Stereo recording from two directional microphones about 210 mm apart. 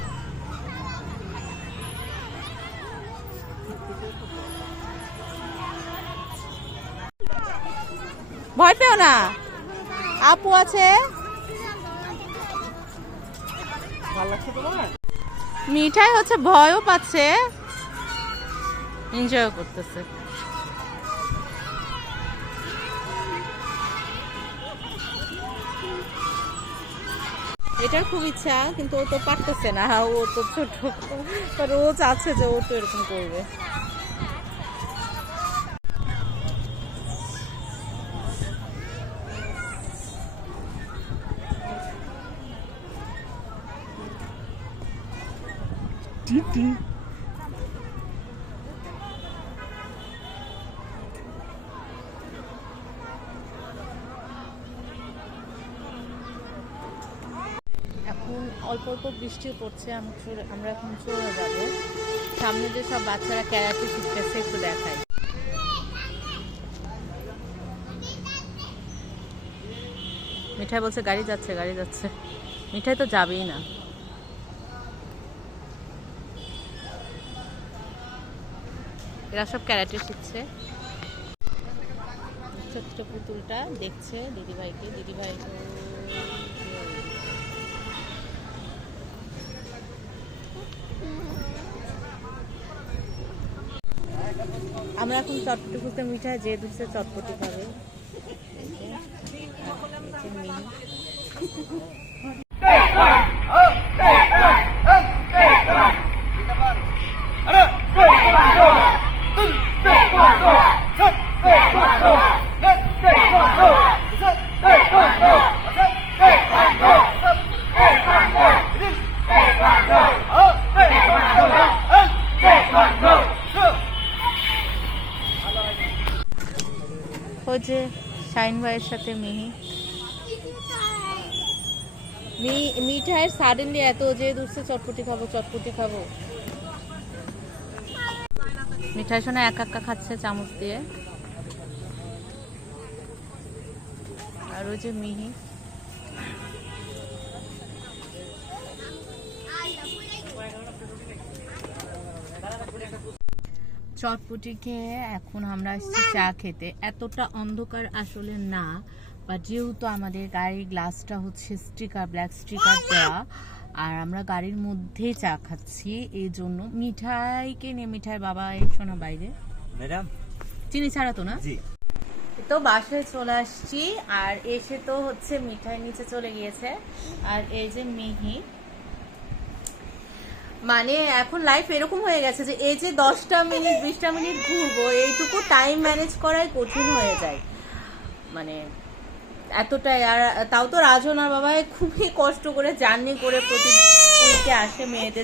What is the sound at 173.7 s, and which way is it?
A woman's voice, 15° right (ahead or behind).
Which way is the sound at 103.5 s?
Centre (ahead or behind).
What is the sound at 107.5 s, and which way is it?
Hubbub, centre (ahead or behind).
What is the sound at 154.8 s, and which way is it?
Speech, 10° right (ahead or behind).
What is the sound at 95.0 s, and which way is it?
Speech, 15° right (ahead or behind).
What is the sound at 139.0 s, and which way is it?
Speech, 5° right (ahead or behind).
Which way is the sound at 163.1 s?
15° right (ahead or behind).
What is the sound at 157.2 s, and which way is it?
Speech, 35° right (ahead or behind).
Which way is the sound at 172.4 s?
15° right (ahead or behind).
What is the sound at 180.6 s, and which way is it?
A woman's voice, 15° right (ahead or behind).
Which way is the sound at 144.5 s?
5° left (ahead or behind).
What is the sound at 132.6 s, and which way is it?
Speech, 20° right (ahead or behind).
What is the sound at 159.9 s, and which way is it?
Speech, 15° right (ahead or behind).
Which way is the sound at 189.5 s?
15° right (ahead or behind).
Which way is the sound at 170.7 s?
5° right (ahead or behind).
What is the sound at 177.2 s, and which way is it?
A woman's voice, 30° right (ahead or behind).